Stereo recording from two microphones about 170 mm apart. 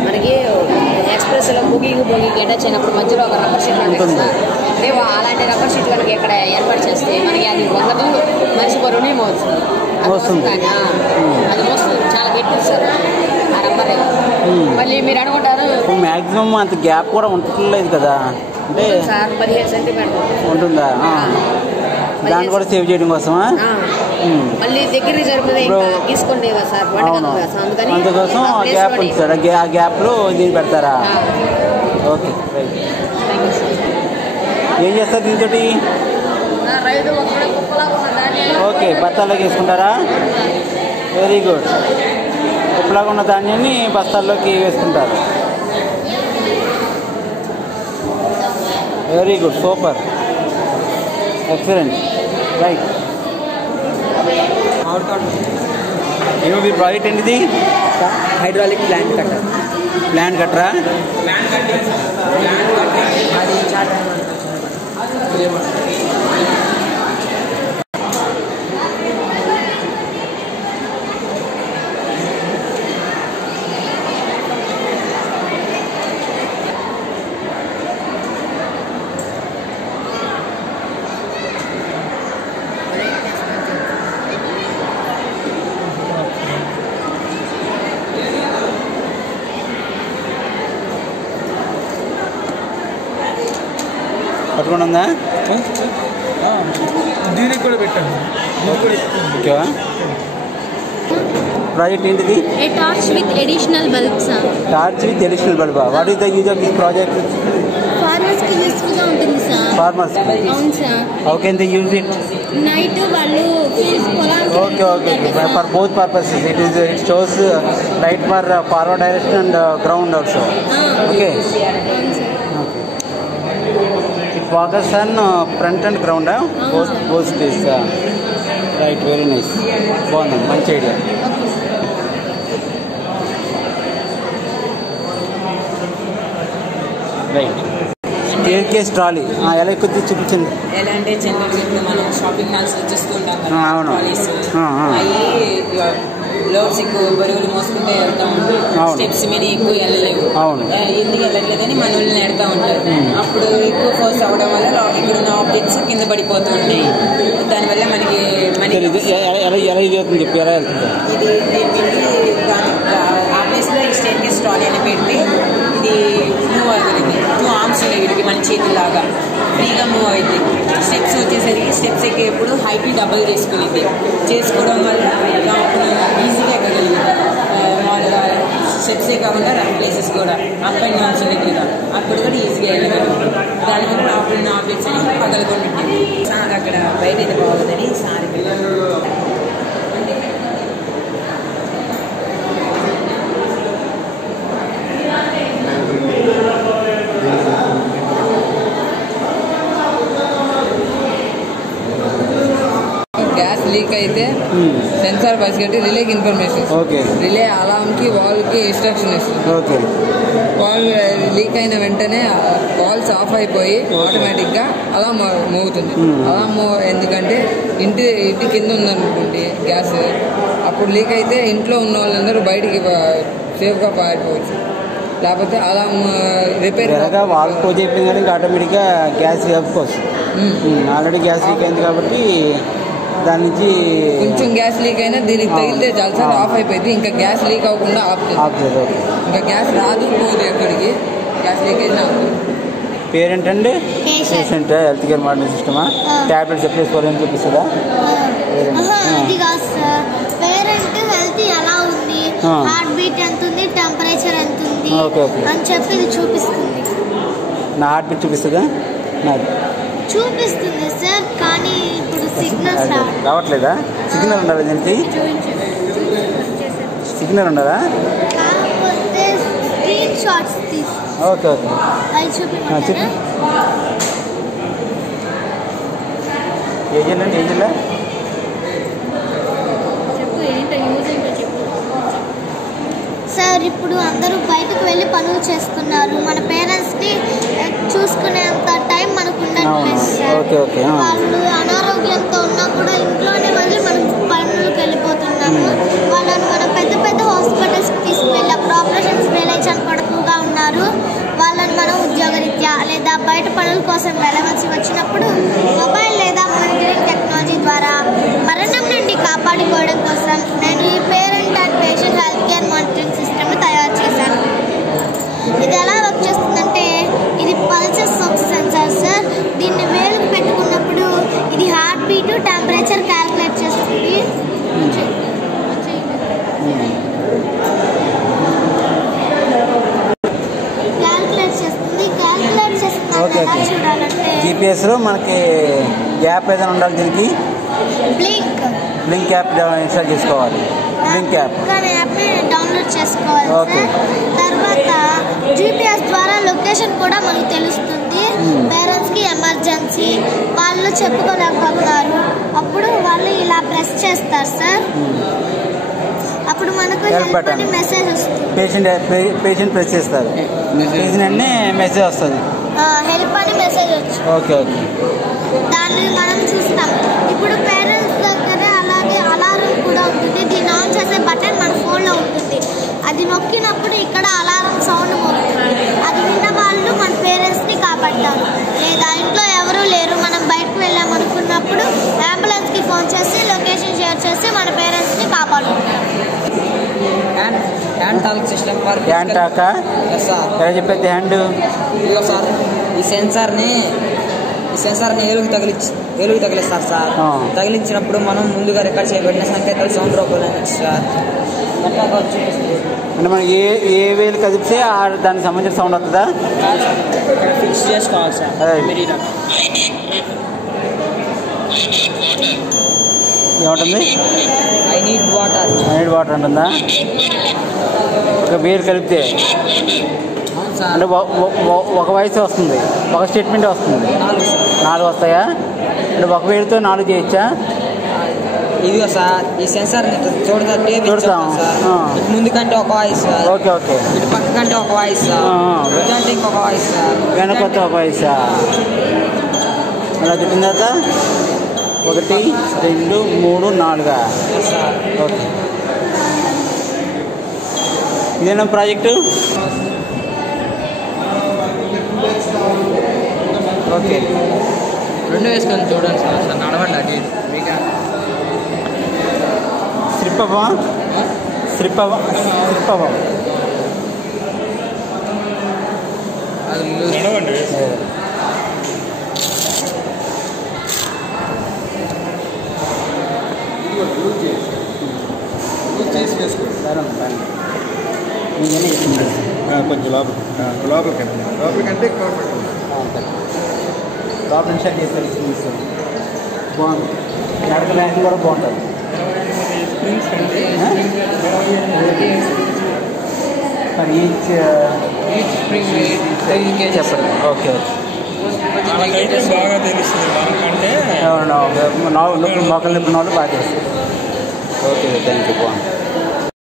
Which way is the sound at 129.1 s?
30° right (ahead or behind).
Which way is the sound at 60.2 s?
5° right (ahead or behind).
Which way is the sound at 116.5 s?
20° right (ahead or behind).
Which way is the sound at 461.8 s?
10° right (ahead or behind).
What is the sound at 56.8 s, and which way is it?
Speech, 5° right (ahead or behind).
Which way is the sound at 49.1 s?
10° right (ahead or behind).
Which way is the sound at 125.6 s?
Centre (ahead or behind).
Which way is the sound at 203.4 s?
65° right (ahead or behind).